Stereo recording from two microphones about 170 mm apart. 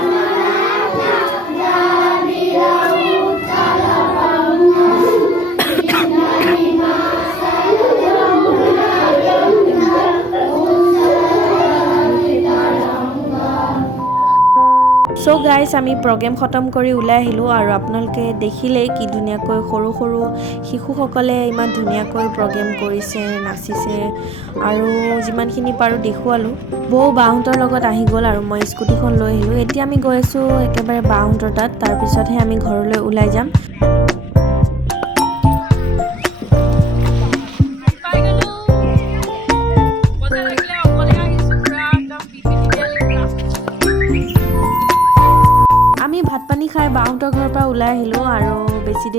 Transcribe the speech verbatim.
So guys আমি programme খতম কৰি ওলাই আহিলোঁ আৰু আপোনালোকে দেখিলেই কি ধুনীয়াকৈ সৰু সৰু শিশুসকলে ইমান ধুনীয়াকৈ প্ৰগ্ৰেম কৰিছে, নাচিছে আৰু যিমানখিনি পাৰোঁ দেখুৱালোঁ। বৌ বাহঁতৰ লগত আহি গ'ল আৰু মই স্কুটিখন লৈ আহিলোঁ। এতিয়া আমি গৈ আছোঁ একেবাৰে বাহঁতৰ তাত, তাৰপিছতহে আমি ঘৰলৈ ওলাই যাম। খাই বাহঁতৰ ঘৰৰ পৰা ওলাই আহিলোঁ আৰু বেছি দেৰি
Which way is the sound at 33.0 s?
35° right (ahead or behind).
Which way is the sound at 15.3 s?
40° right (ahead or behind).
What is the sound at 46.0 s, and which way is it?
Music, 40° right (ahead or behind).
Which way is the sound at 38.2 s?
5° left (ahead or behind).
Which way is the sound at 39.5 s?
Centre (ahead or behind).